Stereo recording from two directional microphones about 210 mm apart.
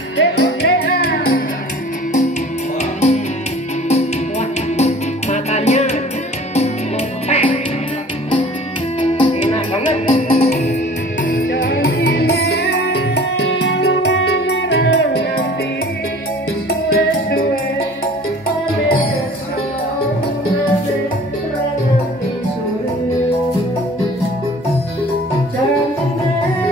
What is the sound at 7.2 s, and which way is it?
Music, 25° left (ahead or behind).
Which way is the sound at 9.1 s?
25° left (ahead or behind).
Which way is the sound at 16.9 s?
70° left (ahead or behind).